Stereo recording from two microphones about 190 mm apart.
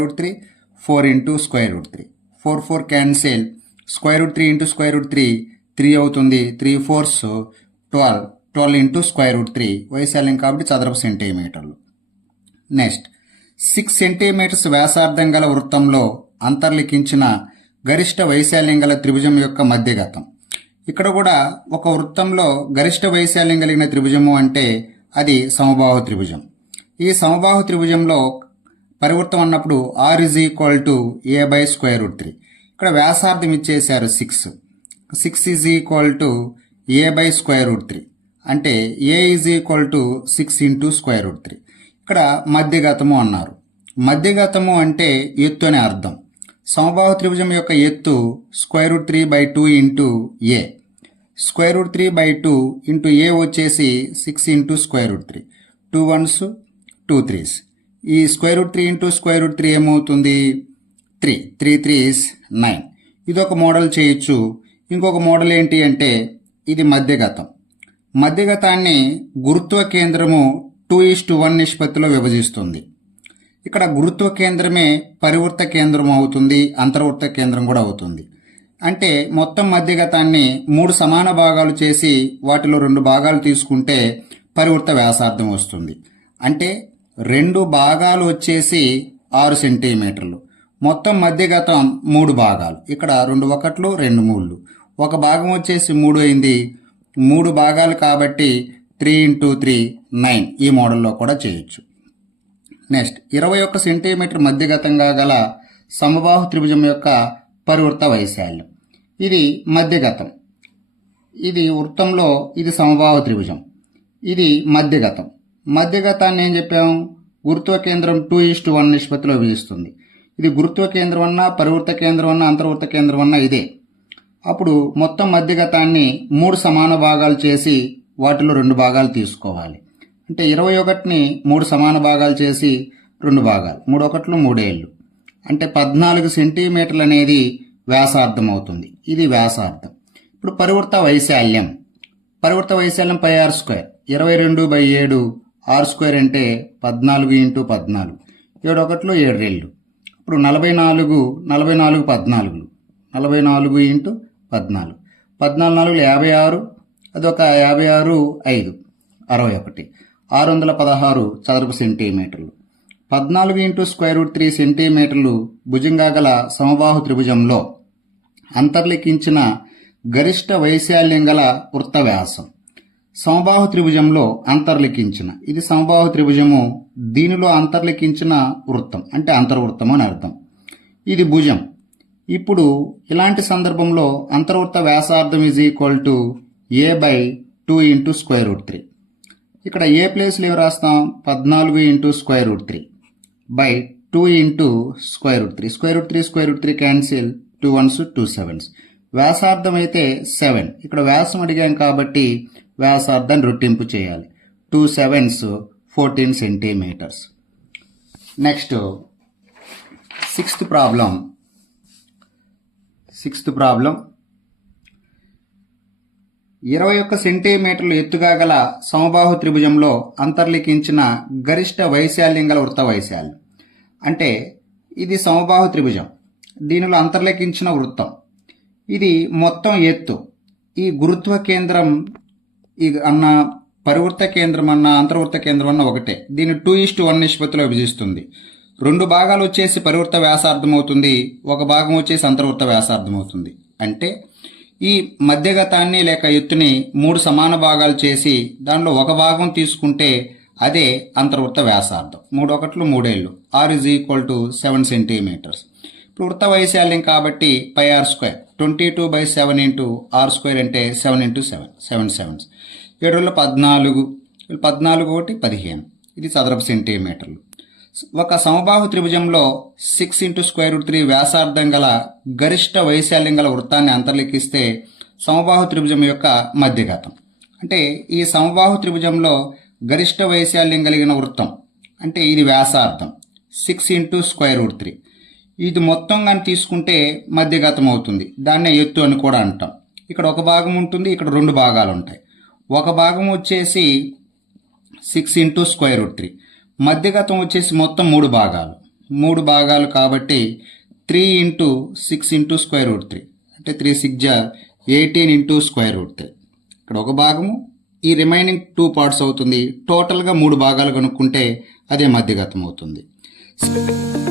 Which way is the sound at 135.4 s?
55° right (ahead or behind).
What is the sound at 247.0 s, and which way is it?
Speech, 55° right (ahead or behind).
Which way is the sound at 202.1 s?
50° right (ahead or behind).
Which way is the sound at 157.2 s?
50° right (ahead or behind).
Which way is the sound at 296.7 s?
65° right (ahead or behind).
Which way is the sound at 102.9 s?
65° right (ahead or behind).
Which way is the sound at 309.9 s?
50° right (ahead or behind).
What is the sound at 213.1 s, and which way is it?
Speech, 40° right (ahead or behind).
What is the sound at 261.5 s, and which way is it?
Speech, 40° right (ahead or behind).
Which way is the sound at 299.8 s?
55° right (ahead or behind).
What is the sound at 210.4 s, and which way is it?
Speech, 50° right (ahead or behind).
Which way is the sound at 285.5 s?
65° right (ahead or behind).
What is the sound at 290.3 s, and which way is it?
Speech, 65° right (ahead or behind).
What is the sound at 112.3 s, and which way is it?
Speech, 55° right (ahead or behind).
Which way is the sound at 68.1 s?
60° right (ahead or behind).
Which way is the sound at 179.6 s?
50° right (ahead or behind).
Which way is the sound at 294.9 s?
50° right (ahead or behind).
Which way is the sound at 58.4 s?
60° right (ahead or behind).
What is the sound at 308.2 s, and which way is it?
Speech, 55° right (ahead or behind).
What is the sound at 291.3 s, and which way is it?
Speech, 45° right (ahead or behind).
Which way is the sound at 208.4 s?
60° right (ahead or behind).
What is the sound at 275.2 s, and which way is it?
Speech, 60° right (ahead or behind).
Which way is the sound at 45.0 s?
60° right (ahead or behind).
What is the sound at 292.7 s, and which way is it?
Speech, 60° right (ahead or behind).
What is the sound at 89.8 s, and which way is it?
Speech, 60° right (ahead or behind).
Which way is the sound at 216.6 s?
50° right (ahead or behind).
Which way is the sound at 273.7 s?
60° right (ahead or behind).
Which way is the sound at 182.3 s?
50° right (ahead or behind).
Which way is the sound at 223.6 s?
50° right (ahead or behind).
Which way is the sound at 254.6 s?
40° right (ahead or behind).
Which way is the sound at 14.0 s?
60° right (ahead or behind).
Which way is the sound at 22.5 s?
65° right (ahead or behind).